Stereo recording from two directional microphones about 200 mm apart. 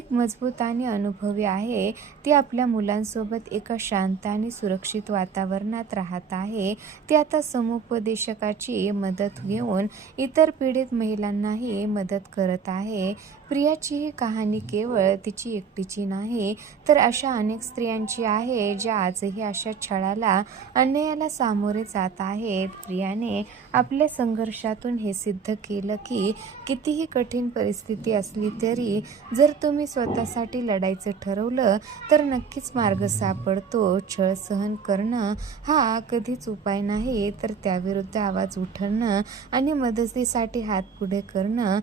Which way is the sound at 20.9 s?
15° right (ahead or behind).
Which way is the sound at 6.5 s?
15° right (ahead or behind).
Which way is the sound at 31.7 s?
20° right (ahead or behind).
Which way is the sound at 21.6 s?
35° right (ahead or behind).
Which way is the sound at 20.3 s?
15° right (ahead or behind).